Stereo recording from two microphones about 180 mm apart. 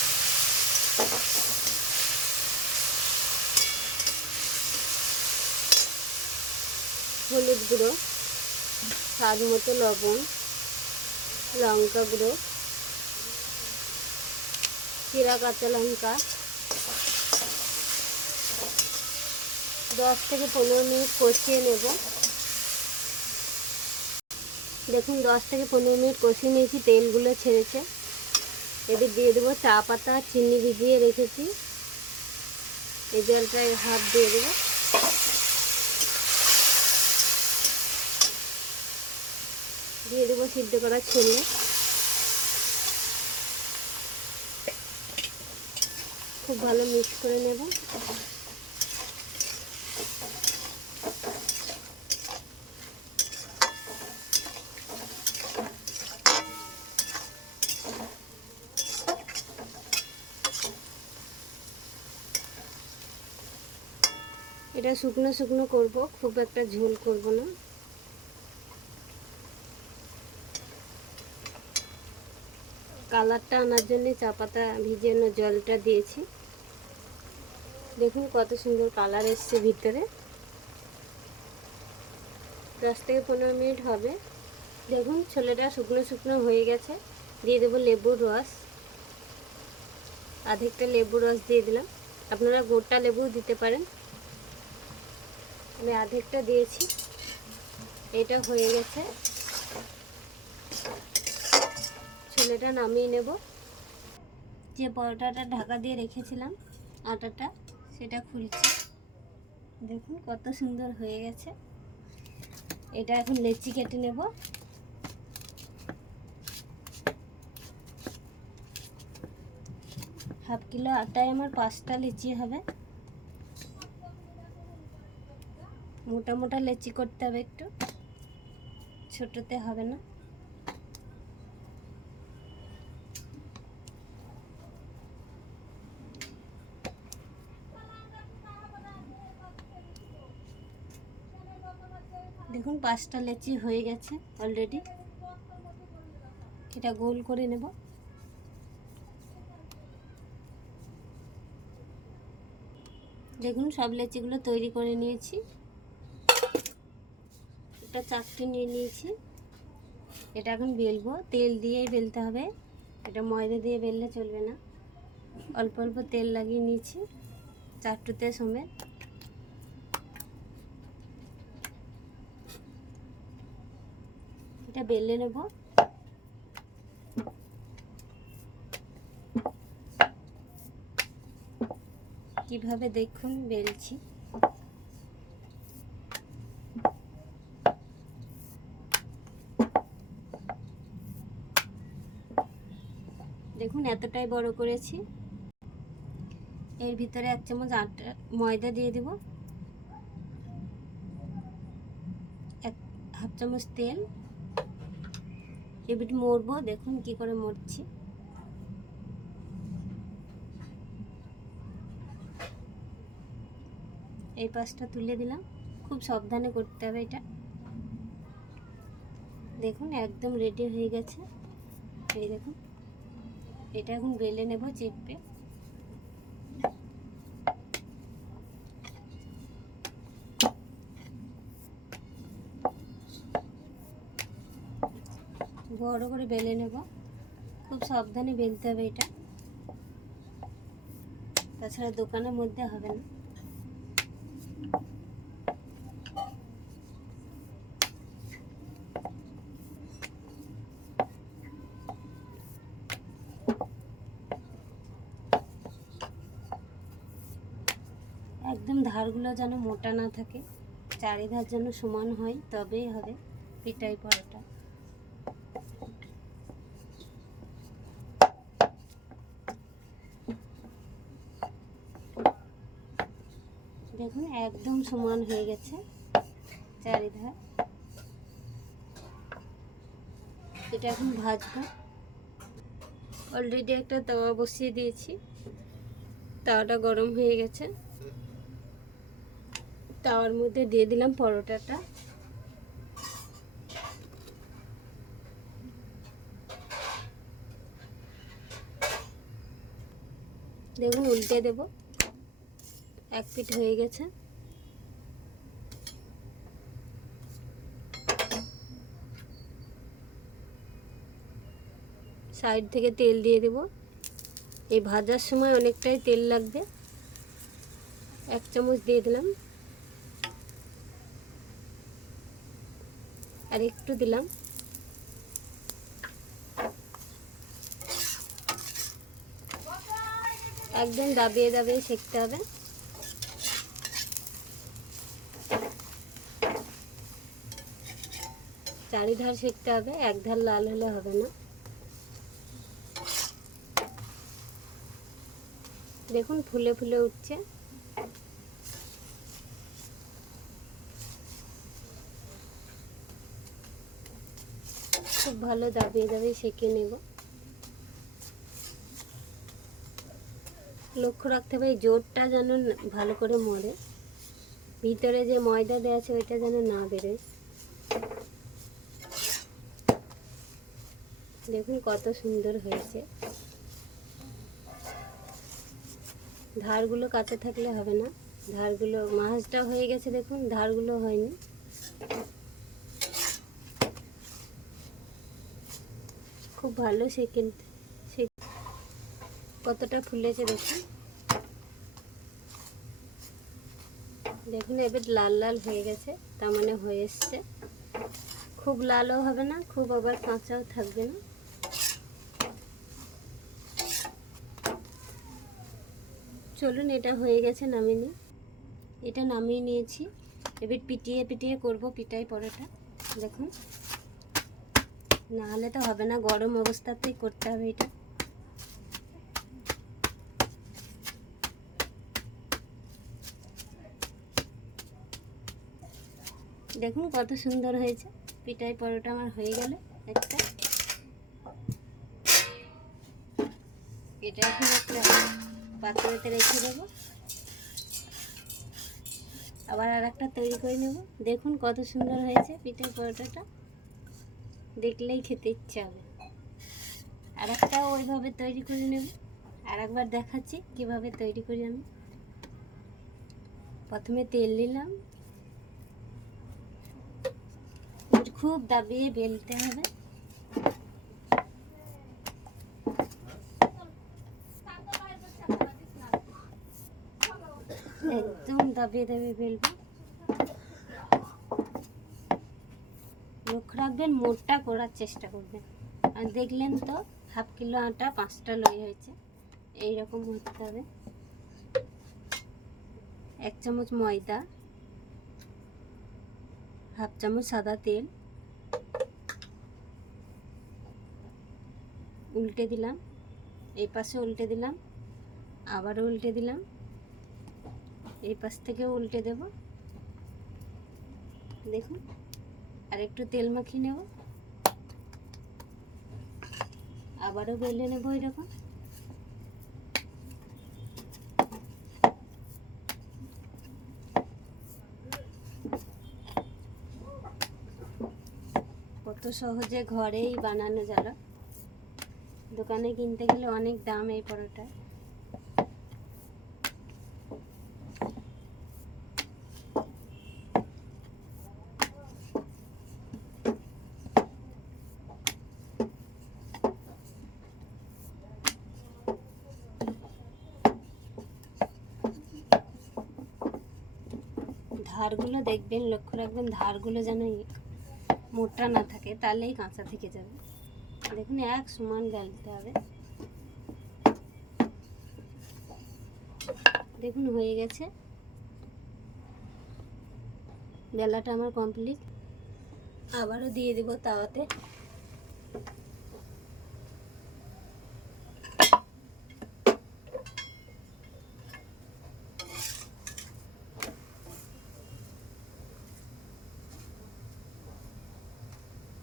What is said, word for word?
হলুদ গুঁড়ো, স্বাদ মতো লবণ, লঙ্কা গুঁড়ো, চিরা কাঁচা লঙ্কা, দশ থেকে পনেরো মিনিট কষিয়ে নেব। দেখুন দশ থেকে পনেরো মিনিট কষিয়ে নিয়েছি, তেলগুলো ছেড়েছে। এতে দিয়ে দেবো চা পাতা, চিনি ভিজিয়ে রেখেছি, এই জলটা হাফ দিয়ে দেবো। দিয়ে দেবো সিদ্ধ করা ছোলে, খুব ভালো মিক্স করে নেব। এটা শুকনো শুকনো করব, খুব একটা ঝোল করব না। কালারটা আনার জন্য চা পাতা ভিজানো জলটা দিয়েছি। দেখুন কত সুন্দর কালার এসছে ভিতরে। দশ থেকে পনেরো মিনিট হবে। দেখুন ছোলেটা শুকনো শুকনো হয়ে গেছে। দিয়ে দেবো লেবুর রস, আধেকটা লেবুর রস দিয়ে দিলাম। আপনারা গোটা লেবু দিতে পারেন, আমি আধেকটা দিয়েছি। এটা হয়ে গেছে, ছোলেটা নামিয়ে নেব। যে পরোটাটা ঢাকা দিয়ে রেখেছিলাম আটাটা, সেটা খুলছি। দেখুন কত সুন্দর হয়ে গেছে। এটা এখন লেচি কেটে নেব। হাফ কিলো আটায় আমার পাঁচটা লেচি হবে। মোটা মোটা লেচি করতে হবে, একটু ছোটতে হবে না। দেখুন পাঁচটা লেচি হয়ে গেছে অলরেডি। এটা গোল করে নেব। দেখুন সব লেচিগুলো তৈরি করে নিয়েছি। একটা চাকতি নিয়ে নিয়েছি, এটা এখন বেলবো। তেল দিয়েই বেলতে হবে, এটা ময়দা দিয়ে বেললে চলবে না। অল্প অল্প তেল লাগিয়ে নিয়েছি চারটুতে সমেত। এটা বেলে নেব। কিভাবে দেখুন বেলছি। দেখুন এতটাই বড় করেছি। এর ভিতরে এক চামচ আটা ময়দা দিয়ে দেব, এক হাফ চামচ তেল। এবার মরবো, দেখুন কি করে মরছি। এই পাশটা তুলে দিলাম, খুব সাবধানে করতে হবে এটা। দেখুন একদম রেডি হয়ে গেছে। এই দেখুন এটা এখন বেলে নেব চেপে। বড় করে বেলে নেব, খুব সাবধানে বেলতে হবে এটা, তাছাড়া দোকানের মধ্যে হবে না। একদম ধারগুলো যেন মোটা না থাকে, চারিধার যেন সমান হয়, তবেই হবে পিঠাই পরোটা। দেখুন একদম সমান হয়ে গেছে চারিধার। এটা এখন ভাজবো। অলরেডি একটা তাওয়া বসিয়ে দিয়েছি, তাওয়াটা গরম হয়ে গেছে। তাওয়ার মধ্যে দিয়ে দিলাম পরোটাটা। দেখুন উল্টে দেব। এক পিঠ হয়ে গেছে। সাইড থেকে তেল দিয়ে দেব। এই ভাজার সময় অনেকটাই তেল লাগবে, এক চামচ দিয়ে দিলাম, আর একটু দিলাম। একদম দাবিয়ে দাবিয়ে সেঁকতে হবে। চারিধার সেঁকতে হবে, এক ধার লাল হলে হবে না। দেখুন ফুলে ফুলে উঠছে। খুব ভালো দাবিয়ে দাবিয়ে সেঁকে নেব। লক্ষ্য রাখতে হবে জোরটা যেন ভালো করে মরে, ভিতরে যে ময়দা দেওয়া আছে ওইটা যেন না বেরোয়। দেখুন কত সুন্দর হয়েছে। ধারগুলো কাঁচা থাকলে হবে না, ধারগুলো মাছটা হয়ে গেছে, দেখুন ধারগুলো হয়নি। খুব ভালো সেকেন্ড কতটা ফুলেছে দেখুন। দেখুন এবার লাল লাল হয়ে গেছে, তার মানে হয়ে এসছে। খুব লালও হবে না, খুব আবার কাঁচাও থাকবে না। চলুন এটা হয়ে গেছে, নামিয়ে নিই। এটা নামিয়ে নিয়েছি। এবার পিটিয়ে পিটিয়ে করব পিঠাই পরোটা। দেখুন না হলে তো হবে না, গরম অবস্থাতেই করতে হবে এটা। দেখুন কত সুন্দর হয়েছে। পিঠাই পরোটা আমার হয়ে গেল একটা। এটা এখন একটা পাত্রতে রেখে দেবো, আবার আর একটা তৈরি করে নেব। দেখুন কত সুন্দর হয়েছে পিঠাই পরোটাটা, দেখলেই খেতে ইচ্ছা হবে। আর একটাও ওইভাবে তৈরি করে নেব। আর একবার দেখাচ্ছি কীভাবে তৈরি করি আমি। প্রথমে তেল নিলাম, খুব দাবিয়ে বেলতে হবে। একদম দাবিয়ে দাবিয়ে বেলবো। লক্ষ্য রাখবেন মোটা করার চেষ্টা করবেন। আর দেখলেন তো হাফ কিলো আটা পাঁচটা লই হয়েছে, এইরকম হতে হবে। এক চামচ ময়দা, হাফ চামচ সাদা তেল, উল্টে দিলাম, এই পাশে উল্টে দিলাম, আবারও উল্টে দিলাম, এই পাশ থেকে উল্টে দেব। দেখুন আর একটু তেল মাখিয়ে নেব, আবারও বেলে নেব এরকম। কত সহজে ঘরেই বানানো যায়, দোকানে কিনতে গেলে অনেক দাম এই পরোটা। ধারগুলো দেখবেন, লক্ষ্য রাখবেন ধারগুলো যেন মোটা না থাকে, তাহলেই কাঁচা থেকে যাবে। দেখুন এক সমান গালতে হবে। দেখুন হয়ে গেছে, বেলাটা আমার কমপ্লিট। আবারও দিয়ে দেব তাওয়াতে।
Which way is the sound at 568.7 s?
35° right (ahead or behind).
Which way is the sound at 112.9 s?
45° right (ahead or behind).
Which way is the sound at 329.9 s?
25° right (ahead or behind).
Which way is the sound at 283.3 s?
65° right (ahead or behind).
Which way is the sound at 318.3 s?
60° right (ahead or behind).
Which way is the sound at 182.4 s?
50° right (ahead or behind).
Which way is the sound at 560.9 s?
45° right (ahead or behind).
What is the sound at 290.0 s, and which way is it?
A woman's voice, 65° right (ahead or behind).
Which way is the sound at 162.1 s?
45° right (ahead or behind).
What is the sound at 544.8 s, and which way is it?
Speech, 40° right (ahead or behind).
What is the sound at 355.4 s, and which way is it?
Speech, 50° right (ahead or behind).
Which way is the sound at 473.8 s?
45° right (ahead or behind).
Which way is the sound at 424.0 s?
15° right (ahead or behind).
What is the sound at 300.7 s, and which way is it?
Speech, 70° right (ahead or behind).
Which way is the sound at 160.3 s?
50° right (ahead or behind).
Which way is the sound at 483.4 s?
55° right (ahead or behind).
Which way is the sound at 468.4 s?
55° right (ahead or behind).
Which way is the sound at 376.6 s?
55° right (ahead or behind).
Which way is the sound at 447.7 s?
60° right (ahead or behind).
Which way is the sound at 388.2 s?
75° right (ahead or behind).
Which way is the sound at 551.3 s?
45° right (ahead or behind).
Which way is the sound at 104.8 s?
40° right (ahead or behind).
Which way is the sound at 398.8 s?
60° right (ahead or behind).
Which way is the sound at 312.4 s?
55° right (ahead or behind).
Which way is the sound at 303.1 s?
60° right (ahead or behind).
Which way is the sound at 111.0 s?
50° right (ahead or behind).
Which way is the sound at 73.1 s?
65° right (ahead or behind).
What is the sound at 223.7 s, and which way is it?
A woman's voice, 45° right (ahead or behind).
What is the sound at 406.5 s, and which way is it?
A woman's voice, 75° right (ahead or behind).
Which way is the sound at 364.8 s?
55° right (ahead or behind).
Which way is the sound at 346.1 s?
55° right (ahead or behind).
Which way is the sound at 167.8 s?
50° right (ahead or behind).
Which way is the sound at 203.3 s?
45° right (ahead or behind).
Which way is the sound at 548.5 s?
50° right (ahead or behind).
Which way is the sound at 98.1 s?
60° right (ahead or behind).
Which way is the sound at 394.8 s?
50° right (ahead or behind).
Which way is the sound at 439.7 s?
50° right (ahead or behind).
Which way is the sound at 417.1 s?
50° right (ahead or behind).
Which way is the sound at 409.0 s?
40° right (ahead or behind).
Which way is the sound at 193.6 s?
40° right (ahead or behind).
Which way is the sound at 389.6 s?
55° right (ahead or behind).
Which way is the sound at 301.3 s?
60° right (ahead or behind).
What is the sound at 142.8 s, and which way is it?
Speech, 50° right (ahead or behind).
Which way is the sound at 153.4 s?
35° right (ahead or behind).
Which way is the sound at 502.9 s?
50° right (ahead or behind).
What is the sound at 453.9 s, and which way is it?
A woman's voice, 50° right (ahead or behind).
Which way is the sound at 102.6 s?
75° right (ahead or behind).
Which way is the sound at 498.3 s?
50° right (ahead or behind).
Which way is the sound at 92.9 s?
70° right (ahead or behind).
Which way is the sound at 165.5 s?
50° right (ahead or behind).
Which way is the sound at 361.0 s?
55° right (ahead or behind).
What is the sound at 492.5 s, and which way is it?
A woman's voice, 50° right (ahead or behind).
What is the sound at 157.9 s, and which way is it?
A woman's voice, 35° right (ahead or behind).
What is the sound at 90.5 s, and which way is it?
Speech, 70° right (ahead or behind).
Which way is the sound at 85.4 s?
80° right.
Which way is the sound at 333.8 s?
15° right (ahead or behind).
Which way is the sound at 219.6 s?
45° right (ahead or behind).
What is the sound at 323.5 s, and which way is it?
Speech, 55° right (ahead or behind).